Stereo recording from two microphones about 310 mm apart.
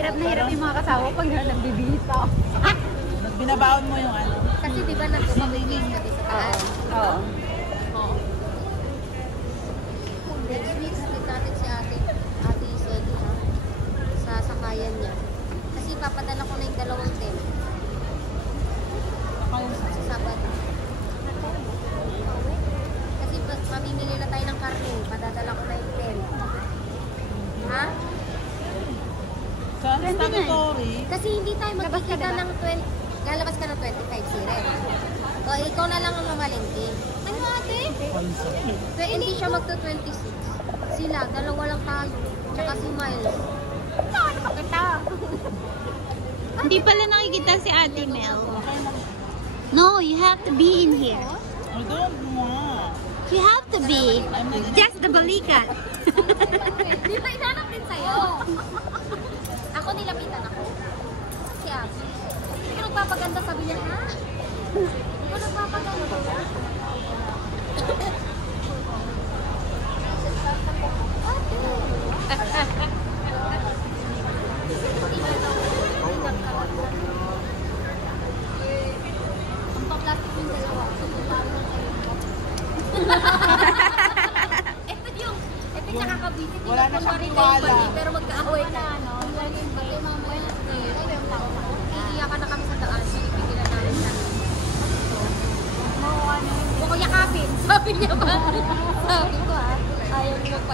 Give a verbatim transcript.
Hirap na hirap yung mga kasama pag nagbibihis ako. Binabaon mo yung ano? Kasi di ba nagpapagiging natin sa taas? Oo. Oo. Next week, split natin si ate, ate Iseli ha, sa sakayan niya. Kasi papadala ko na yung dalawang tem. Sa Sabado. Kasi mamimili na tayo ng karne, padadala ko na yung tem. Ha? Kasi hindi tayo magkikita ng twenty, lalabas ka ng twenty-five siren. O ikaw na lang ang mamalengke. Ano ate? So hindi siya magto twenty-six. Sila, dalawa lang tayo. Tsaka si Miles. Ano pa kita? Hindi pala nakikita si Ate Mel. No, you have to be in here. I don't want. You have to be. Just the balikat. Di ba inanap din sa'yo? Ako nilapitan ako. Si Ate. Hindi ko nagpapaganda, sabi niya, ha? Hindi ko nagpapaganda. Ang pa-plastic yung dalawa. Ito yung, ito yung nakakabisit. Wala na siyang pala. Pero magkaaway na, no? Iiyakan na kami sa daan. Pigilan namin na. Huwag ko yakapin. Sabi niya ba? Sabi ko ha. Ayaw niyo pa.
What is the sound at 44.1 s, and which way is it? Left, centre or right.
Vehicle, centre.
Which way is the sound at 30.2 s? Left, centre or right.
Centre.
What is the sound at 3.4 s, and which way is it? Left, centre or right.
Speech, centre.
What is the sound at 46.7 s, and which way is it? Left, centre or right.
Speech, centre.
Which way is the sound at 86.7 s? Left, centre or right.
Centre.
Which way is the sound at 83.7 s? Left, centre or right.
Centre.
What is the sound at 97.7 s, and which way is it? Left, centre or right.
Speech, centre.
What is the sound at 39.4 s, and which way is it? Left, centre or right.
A woman's voice, centre.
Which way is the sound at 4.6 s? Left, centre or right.
Centre.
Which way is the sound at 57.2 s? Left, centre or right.
Centre.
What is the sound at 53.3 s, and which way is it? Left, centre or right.
A child's voice, centre.